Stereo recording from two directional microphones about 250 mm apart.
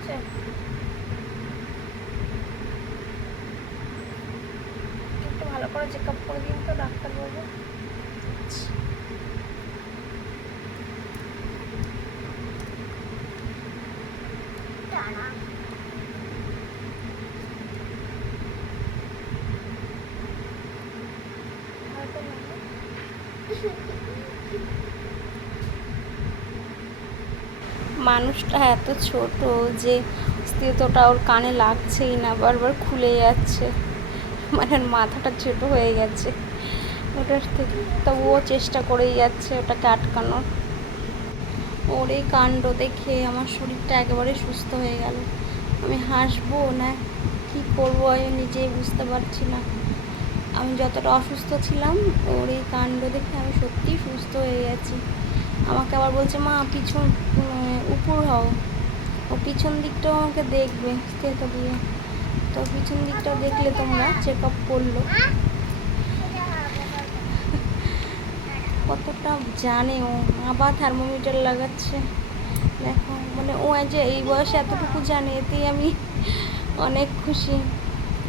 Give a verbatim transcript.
একটু ভালো করে চেক আপ করে দিন তো ডাক্তারবাবু। মানুষটা এত ছোট যে স্থিতটা ওর কানে লাগছেই না, বারবার খুলে যাচ্ছে, মানে মাথাটা ছোট হয়ে গেছে ওটার থেকে, তবুও চেষ্টা করেই যাচ্ছে ওটাকে আটকানোর। ওর এই কাণ্ড দেখে আমার শরীরটা একেবারে সুস্থ হয়ে গেল। আমি হাসবো না কি করবো আমি নিজেই বুঝতে পারছি না। আমি যতটা অসুস্থ ছিলাম ওর এই কাণ্ড দেখে আমি সত্যিই সুস্থ হয়ে গেছি। আমাকে আবার বলছে মা পিছন উপর হও, ও পিছন দিকটাও আমাকে দেখবে স্থিত দিয়ে, তো পিছন দিকটা দেখলে তোমরা চেক আপ করলো। কতটা জানে ও, আবার থার্মোমিটার লাগাচ্ছে দেখো, মানে ও যে এই বয়সে এতটুকু জানে এতেই আমি অনেক খুশি।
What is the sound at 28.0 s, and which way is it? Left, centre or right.
Speech, right.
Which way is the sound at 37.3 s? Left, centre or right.
Centre.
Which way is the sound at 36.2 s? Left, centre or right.
Centre.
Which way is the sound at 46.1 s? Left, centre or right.
Right.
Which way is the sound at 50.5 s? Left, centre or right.
Right.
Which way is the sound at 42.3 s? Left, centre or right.
Right.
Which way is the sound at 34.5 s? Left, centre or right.
Centre.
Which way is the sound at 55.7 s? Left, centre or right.
Right.